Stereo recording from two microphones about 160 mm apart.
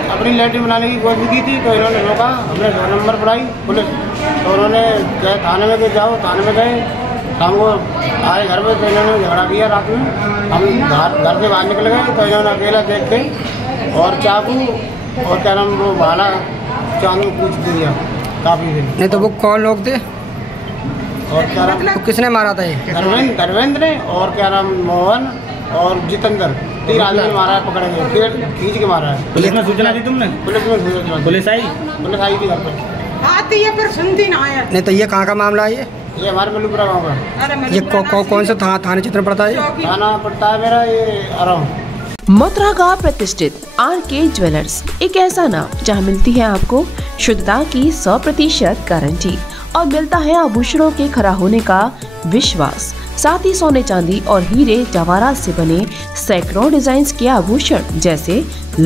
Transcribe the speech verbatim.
अपनी लैट्रिन बनाने की कोशिश की थी तो इन्होंने रोका, हमने दो नंबर पर आई पुलिस, तो उन्होंने गए थाने में, गए जाओ थाने में गए, शाम को आए घर में तो इन्होंने झगड़ा किया रात में। हम घर घर से बाहर निकल गए तो इन्होंने अकेला देख के और चाकू और क्या नाम वो भाला चांद को पूछ दिया काफ़ी दिन। नहीं तो वो कौन लोग थे और क्या नाम तो किसने मारा था? ये धर्मेंद्र धर्मेंद्र ने और क्या नाम मोहन और जितेंद्र, तीन आदमी मारा है, पकड़ गए, फिर खींच के मारा है। पुलिस में सूचना दी तुमने? पुलिस में पुलिस आई पुलिस आई थी घर पर, आती है पर सुनती ना आया। नहीं तो ये कहाँ का मामला है? ये ये हमारे मलूपुरा गाँव का। ये कौ, कौ, कौन सा था, थाने क्षेत्र पड़ता है? थाना पड़ता है मेरा ये अराउंड। मथुरा का प्रतिष्ठित आर के ज्वेलर्स एक ऐसा नाम जहां मिलती है आपको शुद्धता की सौ प्रतिशत गारंटी और मिलता है आभूषणों के खरा होने का विश्वास। साथ ही सोने चांदी और हीरे जवाहरात से बने सैकड़ों डिजाइन के आभूषण जैसे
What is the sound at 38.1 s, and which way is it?
Speech, 5° left (ahead or behind).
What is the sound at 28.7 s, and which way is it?
Speech, 10° left (ahead or behind).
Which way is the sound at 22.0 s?
5° left (ahead or behind).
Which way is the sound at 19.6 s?
5° left (ahead or behind).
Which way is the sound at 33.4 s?
90° left.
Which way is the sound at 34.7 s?
5° left (ahead or behind).